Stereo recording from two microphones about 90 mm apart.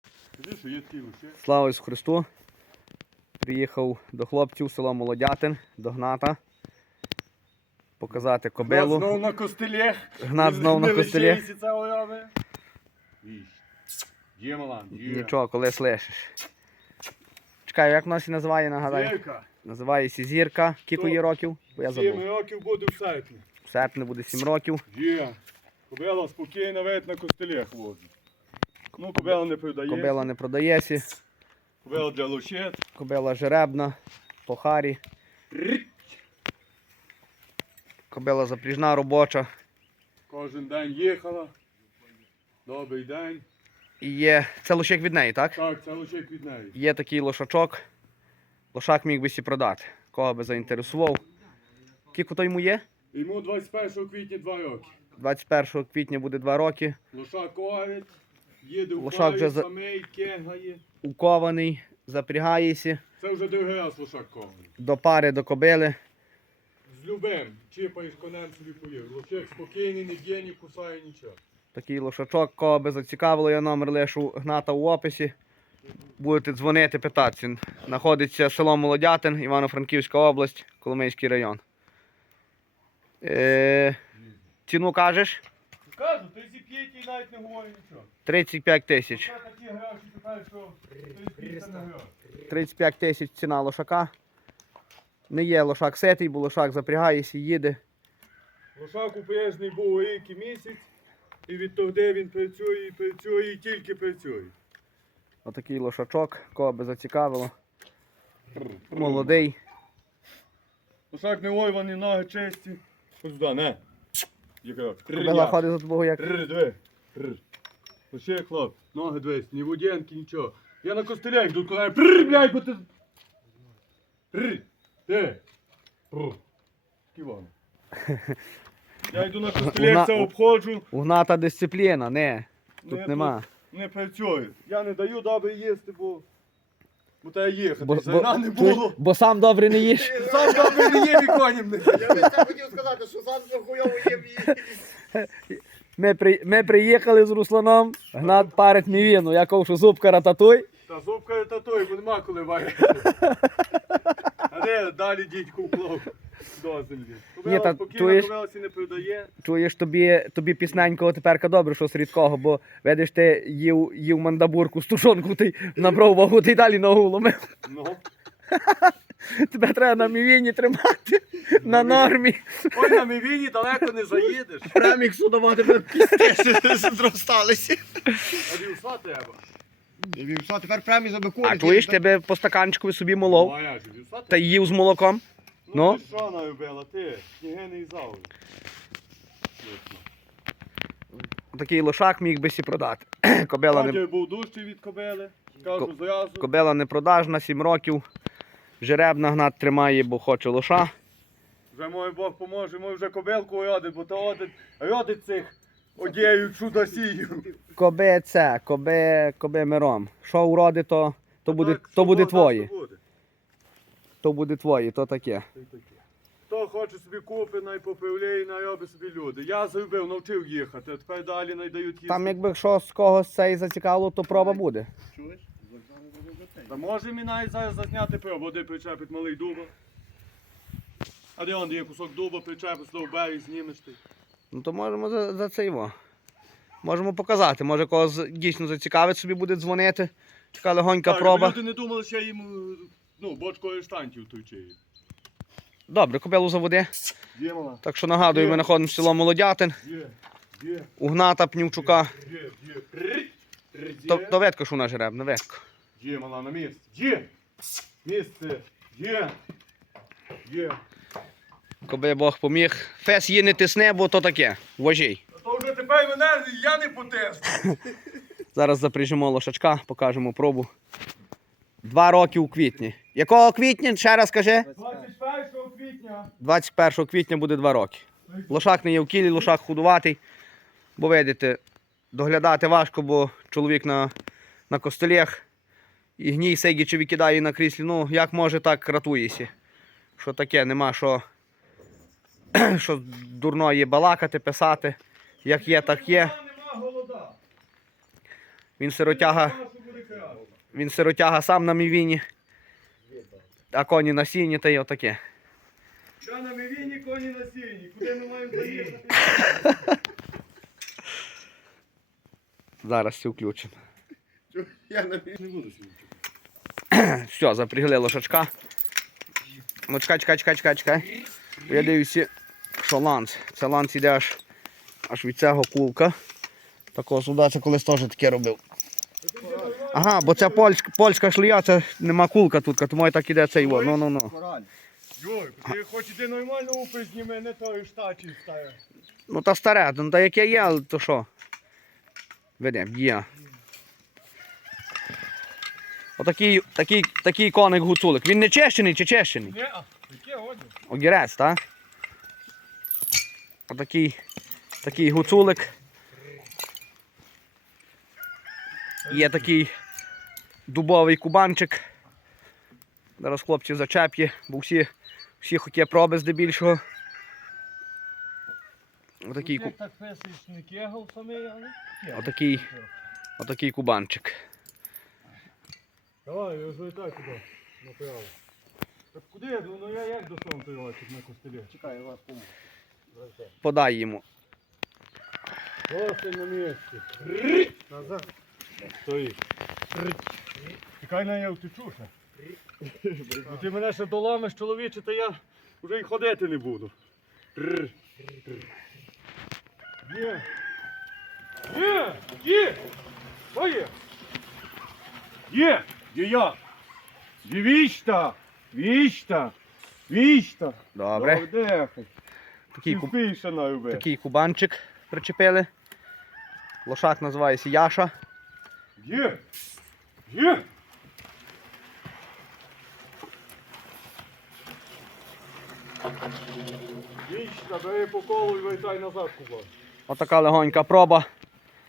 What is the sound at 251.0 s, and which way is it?
Speech, 25° right (ahead or behind).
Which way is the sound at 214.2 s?
30° right (ahead or behind).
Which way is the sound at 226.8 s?
60° right (ahead or behind).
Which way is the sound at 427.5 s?
Centre (ahead or behind).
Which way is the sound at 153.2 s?
25° right (ahead or behind).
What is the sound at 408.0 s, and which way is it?
Speech, 10° left (ahead or behind).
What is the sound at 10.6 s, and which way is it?
Speech, 30° right (ahead or behind).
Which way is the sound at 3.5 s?
30° right (ahead or behind).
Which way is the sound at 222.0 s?
30° right (ahead or behind).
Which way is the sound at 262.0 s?
25° right (ahead or behind).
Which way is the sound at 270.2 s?
5° right (ahead or behind).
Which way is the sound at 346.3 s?
25° right (ahead or behind).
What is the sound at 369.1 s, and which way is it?
Speech, 20° right (ahead or behind).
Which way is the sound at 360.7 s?
20° right (ahead or behind).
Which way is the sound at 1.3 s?
25° right (ahead or behind).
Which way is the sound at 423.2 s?
35° left (ahead or behind).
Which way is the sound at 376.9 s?
15° right (ahead or behind).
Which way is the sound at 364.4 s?
10° right (ahead or behind).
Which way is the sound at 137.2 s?
80° right.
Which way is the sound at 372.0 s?
20° right (ahead or behind).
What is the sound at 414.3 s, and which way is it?
Speech, 55° right (ahead or behind).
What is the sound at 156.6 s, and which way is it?
Speech, 15° right (ahead or behind).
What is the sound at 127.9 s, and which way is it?
Speech, 35° right (ahead or behind).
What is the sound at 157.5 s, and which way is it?
Speech, 30° right (ahead or behind).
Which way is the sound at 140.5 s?
55° right (ahead or behind).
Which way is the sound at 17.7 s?
30° right (ahead or behind).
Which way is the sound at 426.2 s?
5° right (ahead or behind).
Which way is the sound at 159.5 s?
30° right (ahead or behind).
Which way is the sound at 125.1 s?
20° right (ahead or behind).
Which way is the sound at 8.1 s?
30° right (ahead or behind).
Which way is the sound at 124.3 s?
45° right (ahead or behind).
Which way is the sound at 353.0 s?
90° right.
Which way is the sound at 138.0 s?
55° right (ahead or behind).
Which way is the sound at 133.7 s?
90° right.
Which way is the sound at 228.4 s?
60° right (ahead or behind).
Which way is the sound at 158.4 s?
10° right (ahead or behind).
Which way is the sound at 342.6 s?
30° right (ahead or behind).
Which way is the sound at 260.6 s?
40° right (ahead or behind).